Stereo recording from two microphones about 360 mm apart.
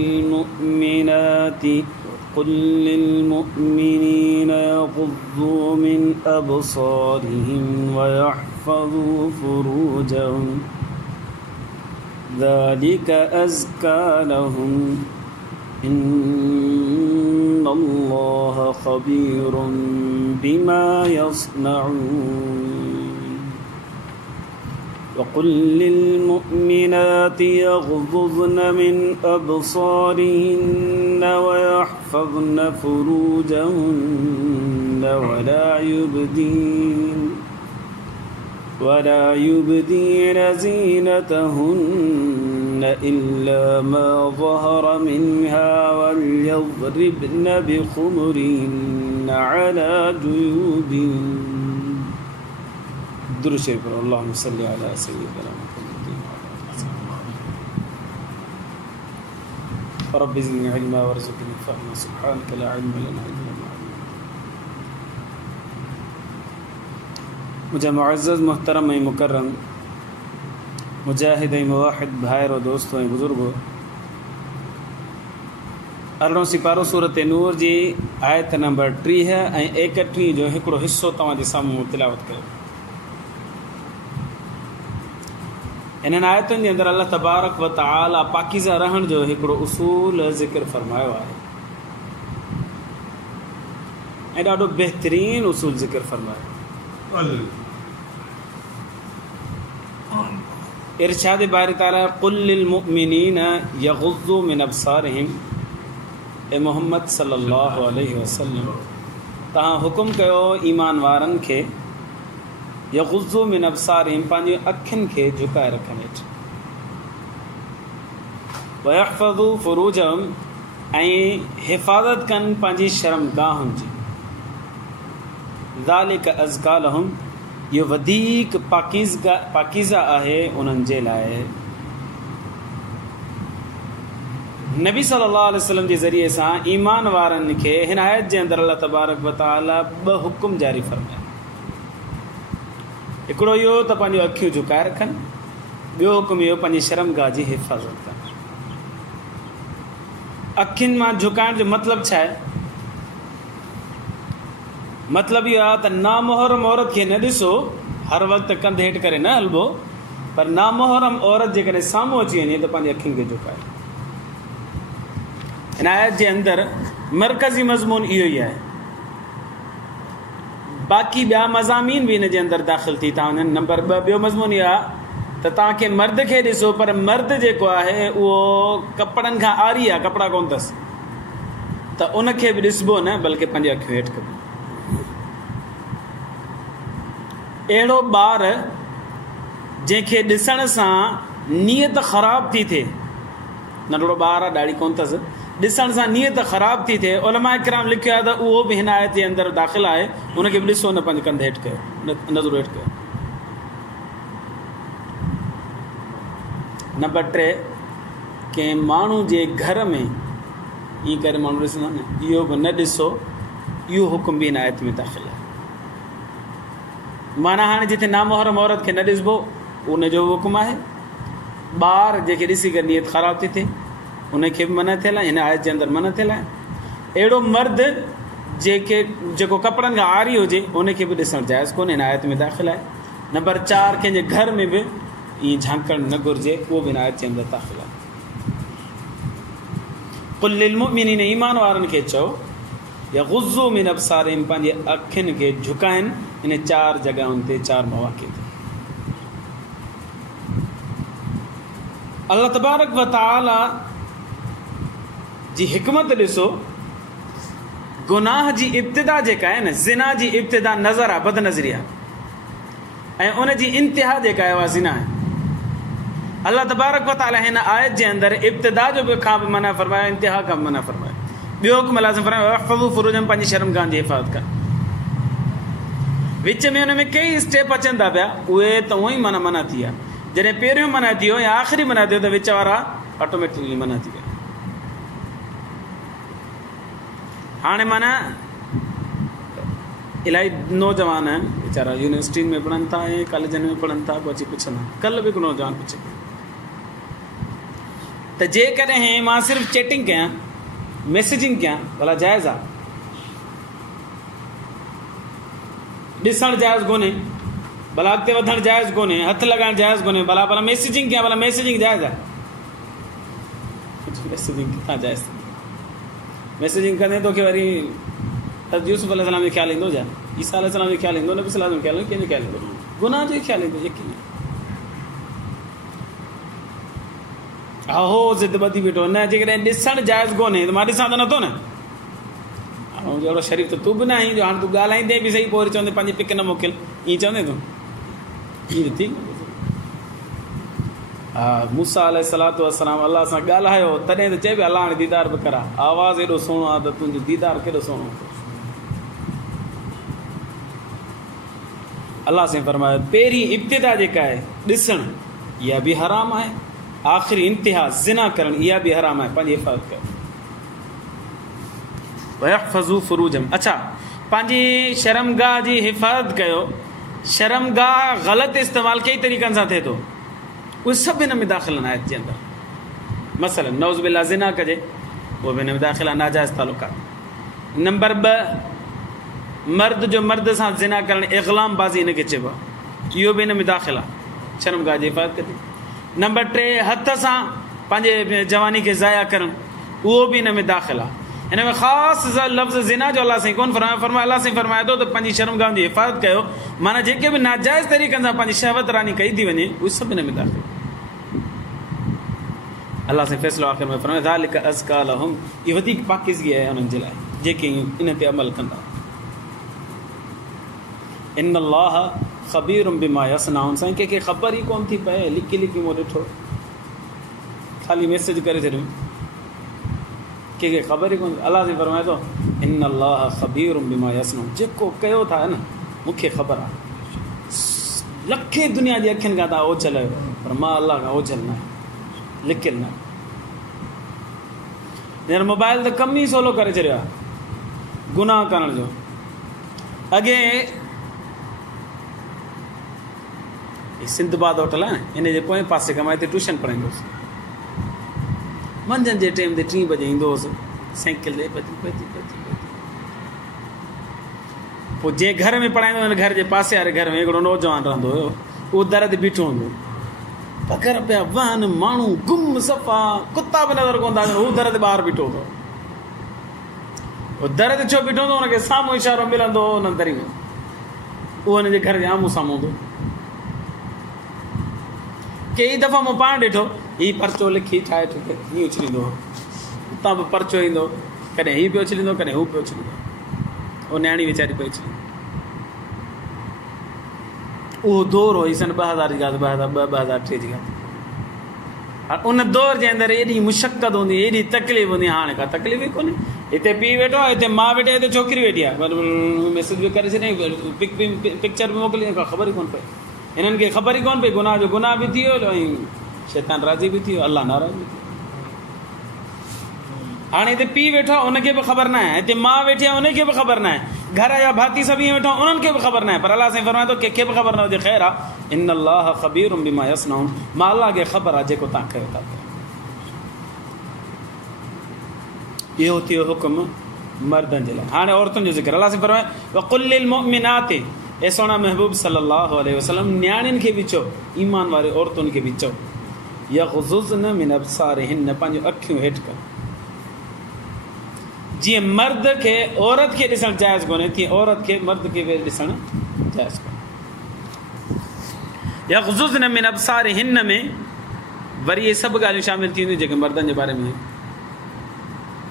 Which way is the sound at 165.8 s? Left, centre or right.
Centre.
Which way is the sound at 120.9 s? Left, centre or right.
Centre.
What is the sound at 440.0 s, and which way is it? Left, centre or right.
A man's voice, centre.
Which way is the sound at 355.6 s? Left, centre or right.
Centre.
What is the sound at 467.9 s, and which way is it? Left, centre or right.
A man's voice, centre.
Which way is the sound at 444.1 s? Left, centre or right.
Centre.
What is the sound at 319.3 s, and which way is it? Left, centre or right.
A man's voice, centre.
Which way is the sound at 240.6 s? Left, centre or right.
Centre.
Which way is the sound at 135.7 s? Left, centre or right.
Right.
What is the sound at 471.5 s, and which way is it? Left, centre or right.
A man's voice, centre.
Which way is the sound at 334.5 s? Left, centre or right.
Right.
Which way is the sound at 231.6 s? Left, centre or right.
Centre.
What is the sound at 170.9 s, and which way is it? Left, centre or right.
A man's voice, centre.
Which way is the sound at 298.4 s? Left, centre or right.
Centre.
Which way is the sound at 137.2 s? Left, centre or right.
Right.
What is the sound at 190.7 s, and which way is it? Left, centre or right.
Speech, centre.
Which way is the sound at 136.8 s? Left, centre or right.
Centre.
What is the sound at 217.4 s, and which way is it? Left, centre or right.
A man's voice, centre.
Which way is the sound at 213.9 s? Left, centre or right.
Centre.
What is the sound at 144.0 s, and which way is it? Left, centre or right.
A man's voice, right.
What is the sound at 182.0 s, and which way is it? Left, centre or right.
A man's voice, centre.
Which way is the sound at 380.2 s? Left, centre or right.
Centre.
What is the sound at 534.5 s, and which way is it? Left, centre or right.
A man's voice, centre.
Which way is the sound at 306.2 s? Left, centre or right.
Centre.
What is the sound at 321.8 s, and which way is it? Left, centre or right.
Speech, right.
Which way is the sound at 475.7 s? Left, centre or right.
Centre.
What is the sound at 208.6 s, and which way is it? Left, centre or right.
A man's voice, centre.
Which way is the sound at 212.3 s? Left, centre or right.
Centre.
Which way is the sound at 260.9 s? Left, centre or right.
Centre.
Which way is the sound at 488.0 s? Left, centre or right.
Centre.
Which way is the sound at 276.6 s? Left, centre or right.
Centre.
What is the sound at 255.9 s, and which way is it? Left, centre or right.
A man's voice, centre.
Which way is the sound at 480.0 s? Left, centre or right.
Centre.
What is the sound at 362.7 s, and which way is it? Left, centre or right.
A man's voice, centre.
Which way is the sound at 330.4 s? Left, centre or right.
Centre.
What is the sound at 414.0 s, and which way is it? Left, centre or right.
Speech, right.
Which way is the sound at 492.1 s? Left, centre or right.
Centre.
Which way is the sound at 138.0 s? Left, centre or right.
Centre.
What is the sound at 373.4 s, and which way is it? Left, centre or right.
A man's voice, centre.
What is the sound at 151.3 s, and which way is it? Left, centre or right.
A man's voice, centre.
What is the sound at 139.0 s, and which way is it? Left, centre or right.
A man's voice, centre.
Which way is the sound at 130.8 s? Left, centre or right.
Right.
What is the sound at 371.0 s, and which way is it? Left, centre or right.
A man's voice, centre.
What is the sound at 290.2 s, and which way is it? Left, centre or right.
A man's voice, centre.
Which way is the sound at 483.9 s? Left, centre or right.
Centre.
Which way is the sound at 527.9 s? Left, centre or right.
Centre.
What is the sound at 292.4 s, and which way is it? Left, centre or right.
A man's voice, centre.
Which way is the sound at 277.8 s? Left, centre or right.
Centre.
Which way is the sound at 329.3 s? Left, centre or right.
Right.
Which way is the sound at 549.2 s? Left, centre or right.
Centre.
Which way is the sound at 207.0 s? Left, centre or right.
Centre.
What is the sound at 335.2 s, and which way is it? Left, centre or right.
A man's voice, centre.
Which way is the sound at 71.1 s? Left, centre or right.
Centre.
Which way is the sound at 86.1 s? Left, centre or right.
Centre.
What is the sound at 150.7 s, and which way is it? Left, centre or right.
A man's voice, right.